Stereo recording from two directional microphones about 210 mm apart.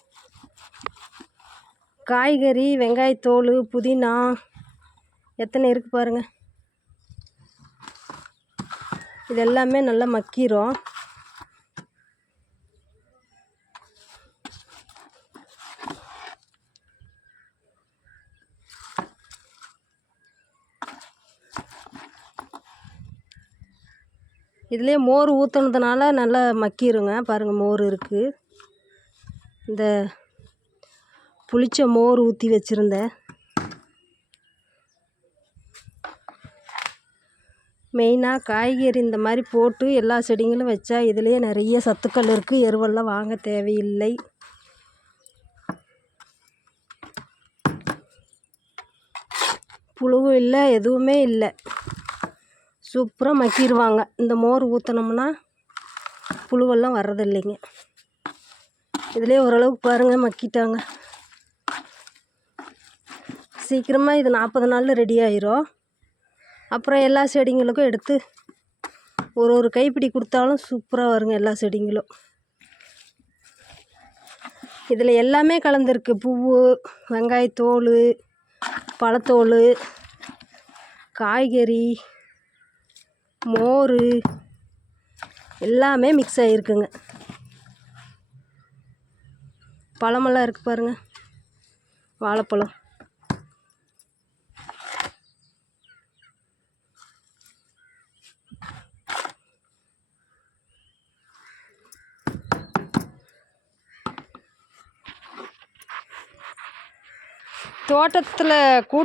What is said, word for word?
காய்கறி, வெங்காயத்தோல், புதினா எத்தனை இருக்குது பாருங்கள். இது எல்லாமே நல்லா மக்கிரும். இதுலேயே மோர் ஊற்றுனதுனால நல்லா மக்கிருங்க. பாருங்கள், மோர் இருக்குது. இந்த புளிச்ச மோர் ஊற்றி வச்சுருந்தேன். மெயினாக காய்கறி இந்த மாதிரி போட்டு எல்லா செடிங்களும் வச்சா இதுலேயே நிறைய சத்துக்கள் இருக்குது. எருவெல்லாம் வாங்க தேவையில்லை. புழுவும் இல்லை, எதுவுமே இல்லை. சூப்பராக மக்கிடுவாங்க. இந்த மோர் ஊற்றினோம்னா புழுவெல்லாம் வர்றதில்லைங்க. இதிலே ஓரளவுக்கு பாருங்கள் மக்கிட்டாங்க. சீக்கிரமாக இது நாற்பது நாளில் ரெடி ஆயிரும். அப்புறம் எல்லா செடிங்களுக்கும் எடுத்து ஒரு ஒரு கைப்பிடி கொடுத்தாலும் சூப்பராக வருங்க எல்லா செடிங்களும். இதில் எல்லாமே கலந்துருக்கு. பூவு, வெங்காயத்தோல், பழத்தோல், காய்கறி, மோர் எல்லாமே மிக்ஸ் ஆகிருக்குங்க. பழமெல்லாம் இருக்குது பாருங்கள், வாழைப்பழம். தோட்டத்தில் கூ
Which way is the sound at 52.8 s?
5° left (ahead or behind).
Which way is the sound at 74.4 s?
Centre (ahead or behind).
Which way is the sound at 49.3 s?
15° left (ahead or behind).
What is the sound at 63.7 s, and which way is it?
Speech, 5° right (ahead or behind).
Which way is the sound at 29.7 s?
Centre (ahead or behind).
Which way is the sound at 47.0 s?
30° left (ahead or behind).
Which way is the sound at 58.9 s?
20° left (ahead or behind).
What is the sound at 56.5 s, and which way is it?
Speech, 5° left (ahead or behind).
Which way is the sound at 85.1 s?
5° left (ahead or behind).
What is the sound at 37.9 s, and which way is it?
Speech, 10° left (ahead or behind).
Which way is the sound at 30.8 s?
Centre (ahead or behind).